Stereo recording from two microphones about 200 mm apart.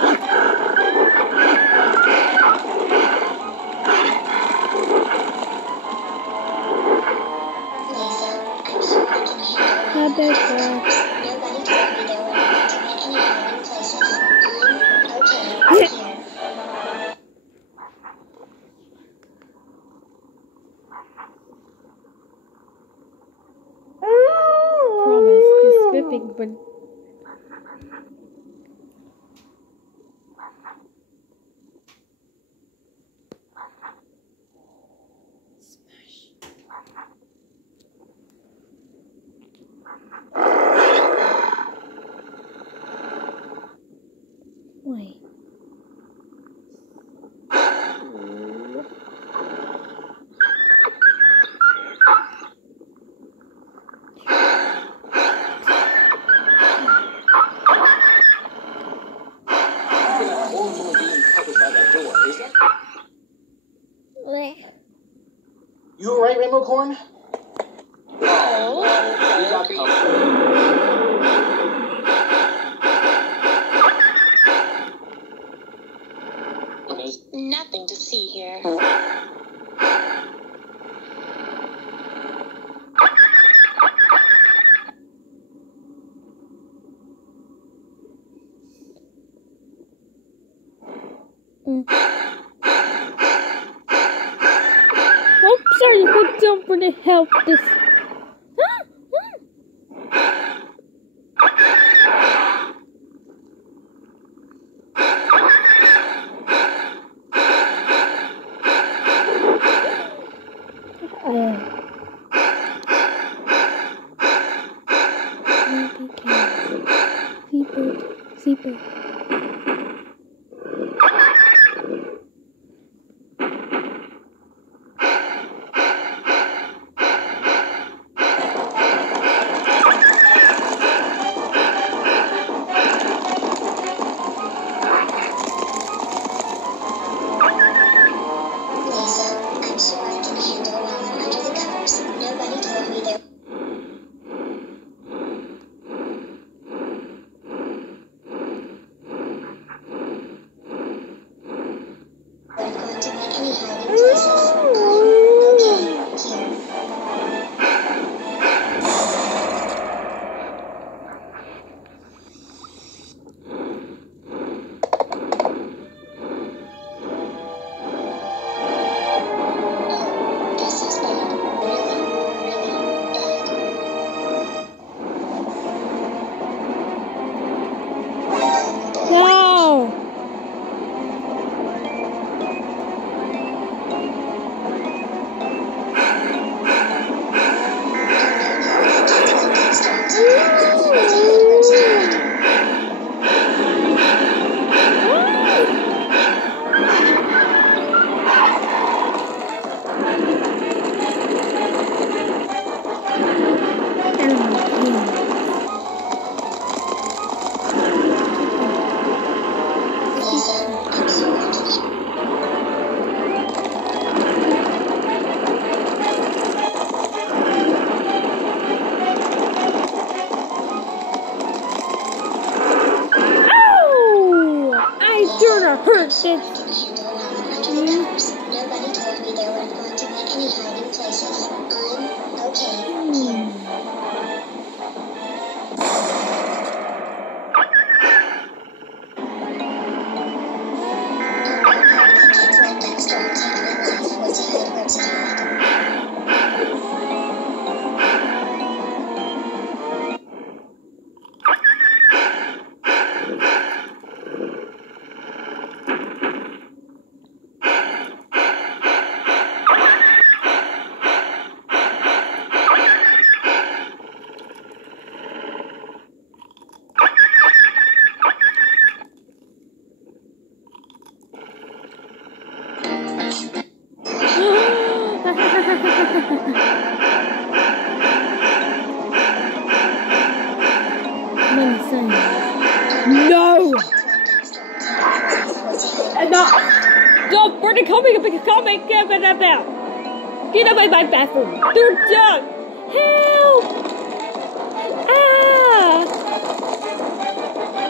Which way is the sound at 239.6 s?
25° right (ahead or behind).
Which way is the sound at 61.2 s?
35° right (ahead or behind).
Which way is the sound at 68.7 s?
40° right (ahead or behind).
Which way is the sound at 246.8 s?
40° right (ahead or behind).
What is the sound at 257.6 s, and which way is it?
Gasp, 25° right (ahead or behind).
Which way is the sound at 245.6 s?
25° right (ahead or behind).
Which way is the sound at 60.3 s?
20° right (ahead or behind).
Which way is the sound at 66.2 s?
35° right (ahead or behind).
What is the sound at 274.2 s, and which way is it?
Laughter, 30° right (ahead or behind).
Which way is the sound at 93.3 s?
25° right (ahead or behind).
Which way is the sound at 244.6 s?
40° right (ahead or behind).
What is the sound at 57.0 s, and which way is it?
Dog, 40° right (ahead or behind).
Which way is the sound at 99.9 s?
30° right (ahead or behind).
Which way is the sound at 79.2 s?
40° right (ahead or behind).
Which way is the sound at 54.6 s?
25° right (ahead or behind).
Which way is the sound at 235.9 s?
40° right (ahead or behind).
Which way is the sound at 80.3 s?
35° right (ahead or behind).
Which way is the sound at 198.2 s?
35° right (ahead or behind).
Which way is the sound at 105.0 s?
25° right (ahead or behind).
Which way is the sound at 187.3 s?
35° right (ahead or behind).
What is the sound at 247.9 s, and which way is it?
Music, 25° right (ahead or behind).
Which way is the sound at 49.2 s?
40° right (ahead or behind).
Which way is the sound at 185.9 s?
40° right (ahead or behind).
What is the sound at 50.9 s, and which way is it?
Dog, 25° right (ahead or behind).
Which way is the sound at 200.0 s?
20° right (ahead or behind).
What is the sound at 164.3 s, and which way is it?
Computer keyboard, 40° right (ahead or behind).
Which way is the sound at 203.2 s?
25° right (ahead or behind).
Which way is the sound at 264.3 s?
35° right (ahead or behind).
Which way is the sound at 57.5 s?
35° right (ahead or behind).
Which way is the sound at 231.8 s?
20° right (ahead or behind).